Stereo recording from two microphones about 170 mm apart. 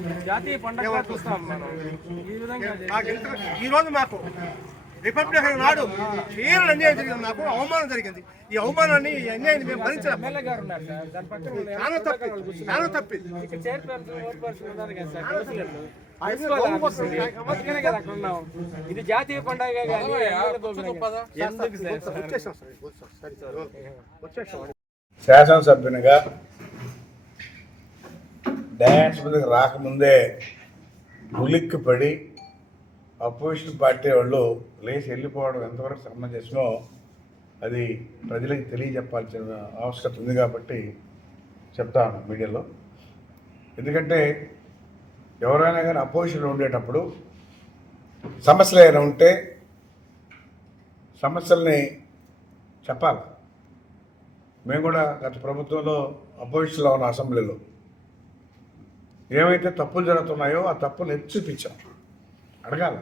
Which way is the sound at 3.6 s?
Centre (ahead or behind).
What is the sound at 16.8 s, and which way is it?
Speech, 10° left (ahead or behind).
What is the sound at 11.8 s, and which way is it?
A man's voice, centre (ahead or behind).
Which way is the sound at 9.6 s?
Centre (ahead or behind).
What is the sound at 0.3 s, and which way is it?
Speech, 20° right (ahead or behind).